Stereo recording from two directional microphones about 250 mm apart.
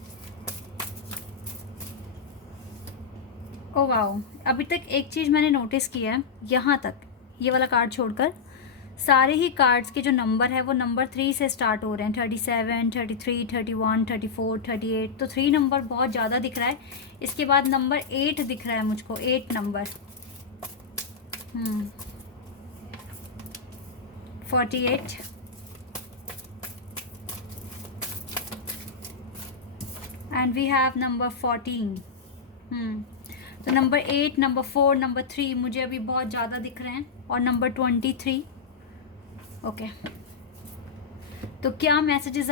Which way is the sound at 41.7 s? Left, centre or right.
Left.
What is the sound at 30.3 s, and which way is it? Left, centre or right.
A woman's voice, left.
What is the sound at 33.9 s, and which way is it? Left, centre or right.
A woman's voice, left.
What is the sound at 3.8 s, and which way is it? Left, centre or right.
A woman's voice, left.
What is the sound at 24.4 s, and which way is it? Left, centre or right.
A woman's voice, left.